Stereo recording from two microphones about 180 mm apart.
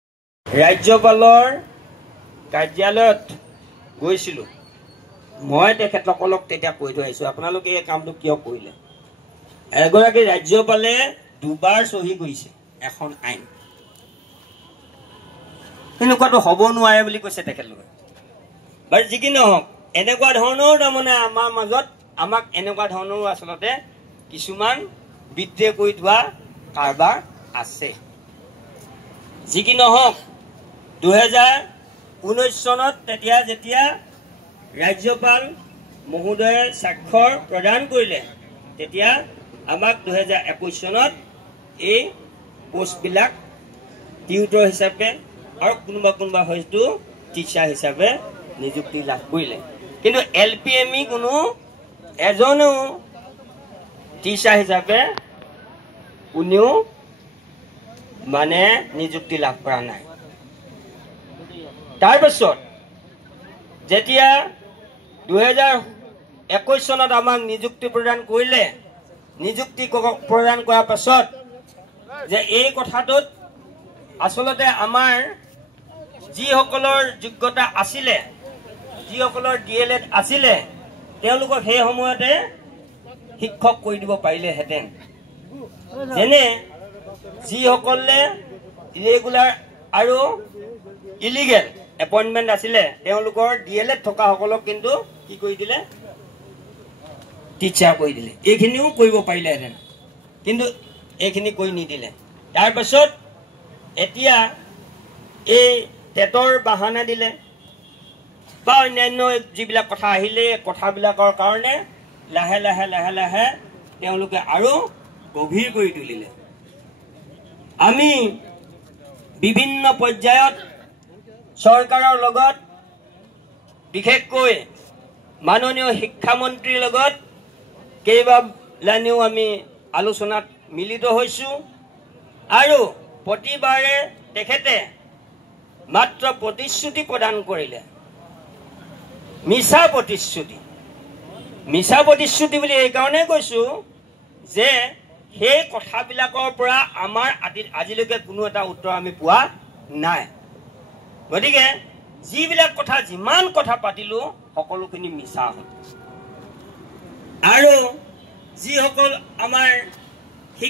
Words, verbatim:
ৰাজ্যপালৰ কাৰ্যালয়ত গৈছিলোঁ। মই তেখেতসকলক তেতিয়া কৈ থৈ আহিছোঁ, আপোনালোকে এই কামটো কিয় কৰিলে। এগৰাকী ৰাজ্যপালে দুবাৰ চহী কৰিছে এখন আইন, এনেকুৱাটো হ'ব নোৱাৰে বুলি কৈছে তেখেতলোকে। বাৰু যি কি নহওক, এনেকুৱা ধৰণৰ তাৰমানে আমাৰ মাজত আমাক এনেকুৱা ধৰণৰো আচলতে কিছুমান বিদ্ৰোহ কৰি থোৱা কাৰবাৰ আছে। যি কি নহওক, দুহেজাৰ ঊনৈছ চনত তেতিয়া যেতিয়া ৰাজ্যপাল মহোদয়ে স্বাক্ষৰ প্ৰদান কৰিলে, তেতিয়া আমাক দুহেজাৰ একৈছ চনত এই পোষ্টবিলাক টিউটৰ হিচাপে আৰু কোনোবা কোনোবা হয়তো টিচাৰ হিচাপে নিযুক্তি লাভ কৰিলে। কিন্তু এল পি এম ই কোনো এজনেও টিচাৰ হিচাপে কোনেও মানে নিযুক্তি লাভ কৰা নাই। তাৰপিছত যেতিয়া দুহেজাৰ একৈছ চনত আমাক নিযুক্তি প্ৰদান কৰিলে, নিযুক্তি প্ৰদান কৰাৰ পাছত যে এই কথাটোত আচলতে আমাৰ যিসকলৰ যোগ্যতা আছিলে, যিসকলৰ ডি এল এড আছিলে, তেওঁলোকক সেই সময়তে শিক্ষক কৰি দিব পাৰিলেহেঁতেন। যেনে যিসকলে ইৰেগুলাৰ আৰু ইলিগেল এপইণ্টমেণ্ট আছিলে, তেওঁলোকৰ ডি এল এড থকাসকলক কিন্তু কি কৰি দিলে, টিচাৰ কৰি দিলে। এইখিনিও কৰিব পাৰিলেহেঁতেন, কিন্তু এইখিনি কৰি নিদিলে। তাৰপাছত এতিয়া এই টেটৰ বাহানা দিলে বা অন্যান্য যিবিলাক কথা আহিলে, কথাবিলাকৰ কাৰণে লাহে লাহে লাহে লাহে তেওঁলোকে আৰু গভীৰ কৰি তুলিলে। আমি বিভিন্ন পৰ্যায়ত চৰকাৰৰ লগত, বিশেষকৈ মাননীয় শিক্ষামন্ত্ৰীৰ লগত কেইবালানিও আমি আলোচনাত মিলিত হৈছোঁ আৰু প্ৰতিবাৰে তেখেতে মাত্ৰ প্ৰতিশ্ৰুতি প্ৰদান কৰিলে, মিছা প্ৰতিশ্ৰুতি। মিছা প্ৰতিশ্ৰুতি বুলি এইকাৰণে কৈছোঁ যে সেই কথাবিলাকৰ পৰা আমাৰ আজিলৈকে কোনো এটা উত্তৰ আমি পোৱা নাই। গতিকে যিবিলাক কথা, যিমান কথা পাতিলোঁ সকলোখিনি মিছা হ'ল। আৰু যিসকল আমাৰ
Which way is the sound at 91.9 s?
5° left (ahead or behind).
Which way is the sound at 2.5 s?
10° right (ahead or behind).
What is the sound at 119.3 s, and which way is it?
Speech, 45° right (ahead or behind).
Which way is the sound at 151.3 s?
15° left (ahead or behind).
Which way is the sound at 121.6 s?
25° right (ahead or behind).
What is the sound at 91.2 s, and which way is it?
Speech, centre (ahead or behind).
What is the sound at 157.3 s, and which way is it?
A man's voice, 60° right (ahead or behind).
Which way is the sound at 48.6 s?
25° right (ahead or behind).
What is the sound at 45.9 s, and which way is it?
A man's voice, 50° right (ahead or behind).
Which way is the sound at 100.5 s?
40° left (ahead or behind).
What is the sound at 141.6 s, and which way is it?
Speech, 10° left (ahead or behind).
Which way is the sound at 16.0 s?
25° left (ahead or behind).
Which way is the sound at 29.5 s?
30° left (ahead or behind).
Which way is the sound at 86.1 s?
30° right (ahead or behind).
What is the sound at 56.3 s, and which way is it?
Speech, 15° right (ahead or behind).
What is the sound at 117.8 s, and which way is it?
Speech, 50° right (ahead or behind).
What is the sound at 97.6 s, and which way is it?
Speech, 50° left (ahead or behind).